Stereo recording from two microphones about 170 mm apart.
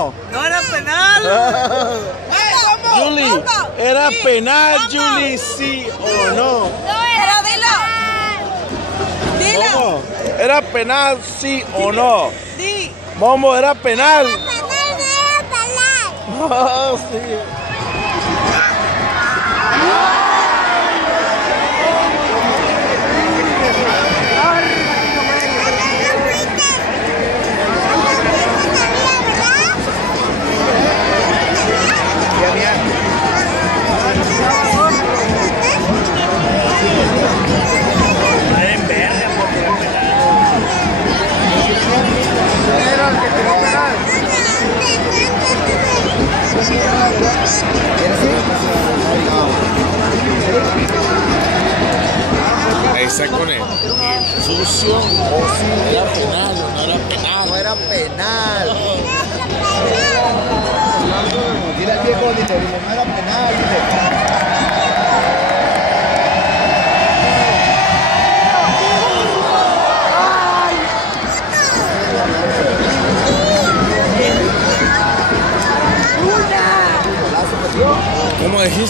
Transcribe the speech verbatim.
No era penal. Julie, ¿era penal, Julie, sí o no? No era, dilo. Dilo. ¿Cómo? ¿Era penal, sí o no? Sí. Momo, ¿era penal? Era penal, era penal. Oh, sí. Ahí está con él. Sucio. Oh, sí. Era penal, no era penal. No era penal. Dile al viejo, dile, dile, no era penal, dile. ¿Cómo dijiste?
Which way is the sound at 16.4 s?
10° right (ahead or behind).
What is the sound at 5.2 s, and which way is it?
Speech, 45° left (ahead or behind).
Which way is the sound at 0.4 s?
5° right (ahead or behind).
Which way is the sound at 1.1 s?
15° left (ahead or behind).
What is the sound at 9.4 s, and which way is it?
Speech, 35° left (ahead or behind).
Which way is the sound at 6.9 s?
Centre (ahead or behind).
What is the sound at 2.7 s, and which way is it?
Speech, 50° left (ahead or behind).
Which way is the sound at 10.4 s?
60° left (ahead or behind).